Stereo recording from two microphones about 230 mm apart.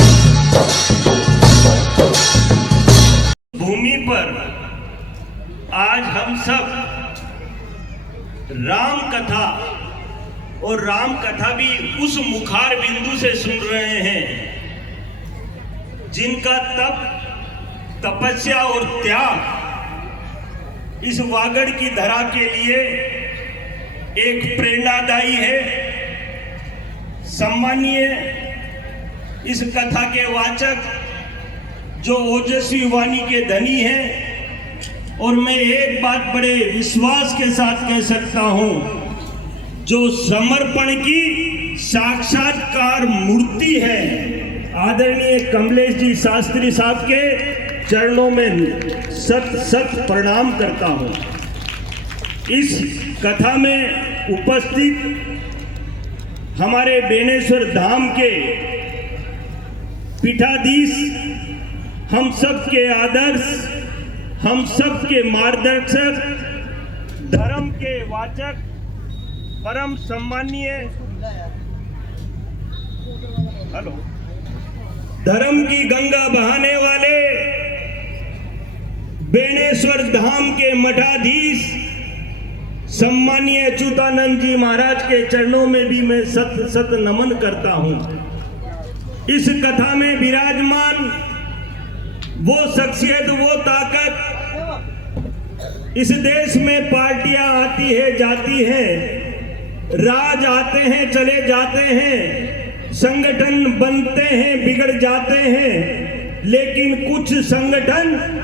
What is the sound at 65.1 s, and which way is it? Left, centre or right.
A man's voice, right.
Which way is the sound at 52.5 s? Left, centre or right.
Right.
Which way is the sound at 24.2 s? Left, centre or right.
Centre.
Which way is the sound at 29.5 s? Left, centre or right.
Centre.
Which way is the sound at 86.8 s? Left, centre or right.
Right.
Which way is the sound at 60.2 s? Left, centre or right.
Right.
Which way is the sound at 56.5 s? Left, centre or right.
Right.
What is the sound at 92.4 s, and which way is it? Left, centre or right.
A man's voice, right.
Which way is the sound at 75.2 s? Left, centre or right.
Right.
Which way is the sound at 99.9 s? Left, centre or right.
Right.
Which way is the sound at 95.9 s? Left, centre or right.
Right.